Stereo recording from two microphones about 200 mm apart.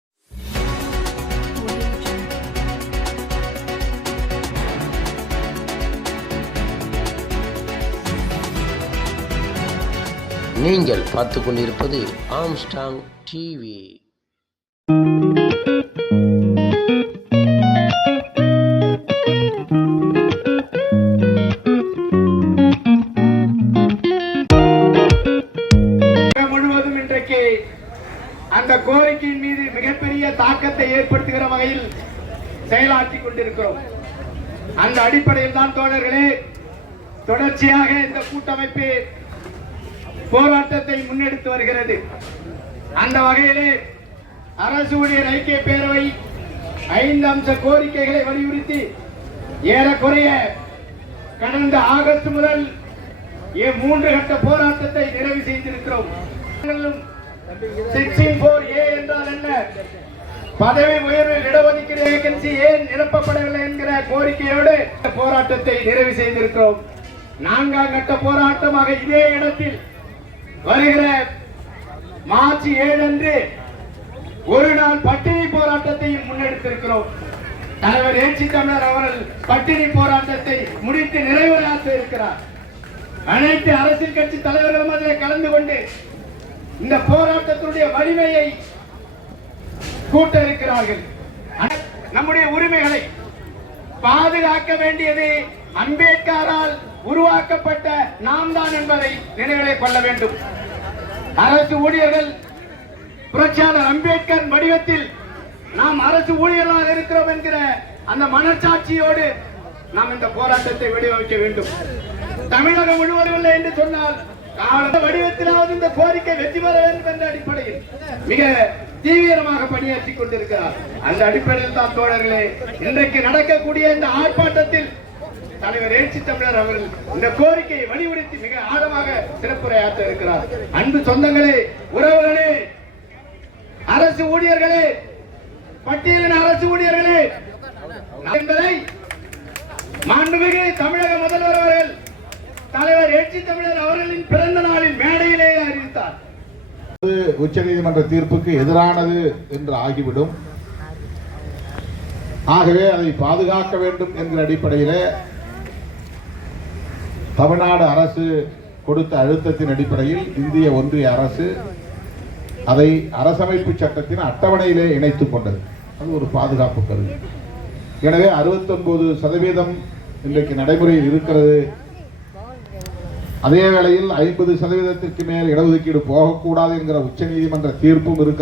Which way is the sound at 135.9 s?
35° right (ahead or behind).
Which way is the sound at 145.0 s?
40° right (ahead or behind).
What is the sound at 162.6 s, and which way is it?
A man's voice, 30° right (ahead or behind).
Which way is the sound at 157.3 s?
35° right (ahead or behind).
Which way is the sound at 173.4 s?
30° right (ahead or behind).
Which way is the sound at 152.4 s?
25° right (ahead or behind).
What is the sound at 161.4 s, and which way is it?
A man's voice, 30° right (ahead or behind).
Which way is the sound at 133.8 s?
35° right (ahead or behind).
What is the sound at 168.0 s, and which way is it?
A man's voice, 30° right (ahead or behind).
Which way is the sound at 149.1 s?
30° right (ahead or behind).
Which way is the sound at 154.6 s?
30° right (ahead or behind).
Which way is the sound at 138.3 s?
40° right (ahead or behind).